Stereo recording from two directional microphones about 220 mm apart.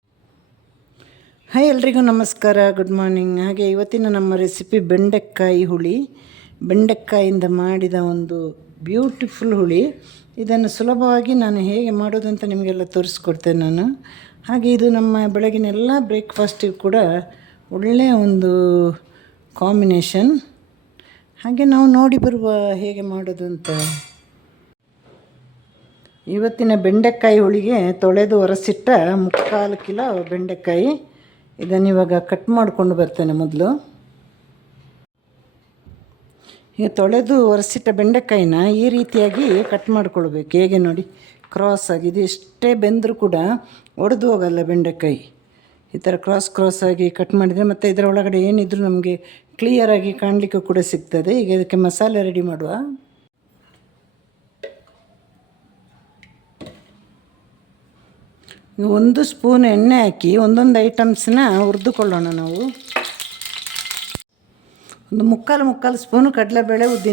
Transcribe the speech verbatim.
Hi ಎಲ್ರಿಗೂ ನಮಸ್ಕಾರ, good morning. ಹಾಗೆ ಇವತ್ತಿನ ನಮ್ಮ ರೆಸಿಪಿ ಬೆಂಡೆಕಾಯಿ ಹುಳಿ. ಬೆಂಡೆಕಾಯಿಂದ ಮಾಡಿದ ಒಂದು ಬ್ಯೂಟಿಫುಲ್ ಹುಳಿ. ಇದನ್ನು ಸುಲಭವಾಗಿ ನಾನು ಹೇಗೆ ಮಾಡೋದಂತ ನಿಮಗೆಲ್ಲ ತೋರಿಸ್ಕೊಡ್ತೇನೆ ನಾನು. ಹಾಗೆ ಇದು ನಮ್ಮ ಬೆಳಗಿನ ಎಲ್ಲ ಬ್ರೇಕ್ಫಾಸ್ಟಿಗೆ ಕೂಡ ಒಳ್ಳೆಯ ಒಂದು ಕಾಂಬಿನೇಷನ್. ಹಾಗೆ ನಾವು ನೋಡಿ ಬರುವ ಹೇಗೆ ಮಾಡೋದು ಅಂತ. ಇವತ್ತಿನ ಬೆಂಡೆಕಾಯಿ ಹುಳಿಗೆ ತೊಳೆದು ಒರೆಸಿಟ್ಟ ಮುಕ್ಕಾಲು ಕಿಲೋ ಬೆಂಡೆಕಾಯಿ. ಇದನ್ನು ಇವಾಗ ಕಟ್ ಮಾಡಿಕೊಂಡು ಬರ್ತೇನೆ. ಮೊದಲು ಈಗ ತೊಳೆದು ಒರೆಸಿಟ್ಟ ಬೆಂಡೆಕಾಯಿನ ಈ ರೀತಿಯಾಗಿ ಕಟ್ ಮಾಡಿಕೊಳ್ಬೇಕು. ಹೇಗೆ ನೋಡಿ, ಕ್ರಾಸ್ ಆಗಿದೆ. ಎಷ್ಟೇ ಬೆಂದರೂ ಕೂಡ ಒಡೆದು ಹೋಗಲ್ಲ ಬೆಂಡೆಕಾಯಿ. ಈ ಥರ ಕ್ರಾಸ್ ಕ್ರಾಸ್ ಆಗಿ ಕಟ್ ಮಾಡಿದರೆ ಮತ್ತು ಇದರ ಒಳಗಡೆ ಏನಿದ್ರು ನಮಗೆ ಕ್ಲಿಯರಾಗಿ ಕಾಣಲಿಕ್ಕೆ ಕೂಡ ಸಿಗ್ತದೆ. ಈಗ ಇದಕ್ಕೆ ಮಸಾಲೆ ರೆಡಿ ಮಾಡುವ. ಒಂದು ಸ್ಪೂನ್ ಎಣ್ಣೆ ಹಾಕಿ ಒಂದೊಂದು ಐಟಮ್ಸನ್ನ ಹುರಿದುಕೊಳ್ಳೋಣ ನಾವು. ಒಂದು ಮುಕ್ಕಾಲು ಮುಕ್ಕಾಲು ಸ್ಪೂನು ಕಡಲೆಬೇಳೆ, ಉದ್ದಿನ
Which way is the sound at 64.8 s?
45° right (ahead or behind).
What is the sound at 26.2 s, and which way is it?
A woman's voice, 10° right (ahead or behind).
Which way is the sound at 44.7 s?
40° right (ahead or behind).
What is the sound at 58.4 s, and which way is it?
Speech, 50° right (ahead or behind).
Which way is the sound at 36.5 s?
30° right (ahead or behind).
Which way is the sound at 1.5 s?
40° right (ahead or behind).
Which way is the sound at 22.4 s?
30° right (ahead or behind).